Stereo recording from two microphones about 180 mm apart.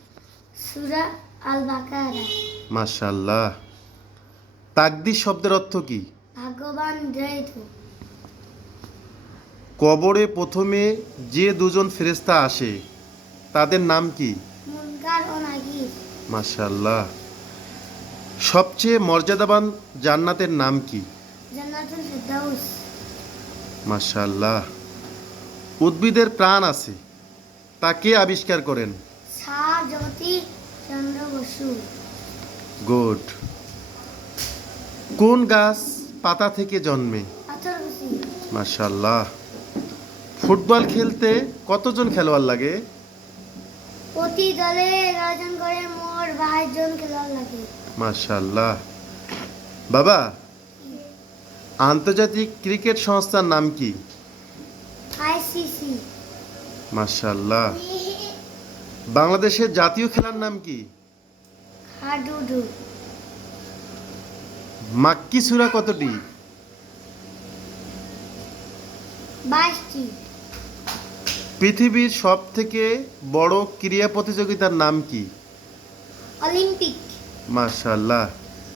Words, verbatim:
সূরা আল বাকারা। মাশাআল্লাহ। তাকদীর শব্দের অর্থ কি? ভাগ্যবান দৃঢ়। কবরে প্রথমে যে দুজন ফেরেশতা আসে তাদের নাম কি? মুনকার ও নাকির। মাশাআল্লাহ। সবচেয়ে মর্যাদাবান জান্নাতের নাম কি? জান্নাতুল ফিরদাউস। মাশাআল্লাহ। উদ্ভিদের প্রাণ আছে, তা কে আবিষ্কার করেন? স্যার জ্যোতি চন্দ্র বসু। গুড। কোন গাছ পাতা থেকে জন্মে? পাথরকুচি। মাশাআল্লাহ। ফুটবল খেলতে কতজন খেলোয়াড় লাগে? প্রতি দলে এগারো জন করে মোট বাইশ জন খেলোয়াড় লাগে। মাশাআল্লাহ। বাবা, আন্তর্জাতিক ক্রিকেট সংস্থার নাম কি? আইসিসি। মাশাআল্লাহ। বাংলাদেশের জাতীয় খেলার নাম কি? হাডুডু। মাক্কি সূরা কতটি? বাইশটি। পৃথিবীর সবথেকে বড় ক্রীড়া প্রতিযোগিতার নাম কি? অলিম্পিক। মাশাআল্লাহ।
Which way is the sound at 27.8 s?
15° left (ahead or behind).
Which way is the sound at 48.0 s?
15° left (ahead or behind).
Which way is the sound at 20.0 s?
15° left (ahead or behind).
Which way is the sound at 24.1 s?
10° left (ahead or behind).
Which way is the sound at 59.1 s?
15° left (ahead or behind).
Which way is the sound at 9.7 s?
15° left (ahead or behind).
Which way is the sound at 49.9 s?
15° left (ahead or behind).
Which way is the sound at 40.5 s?
15° left (ahead or behind).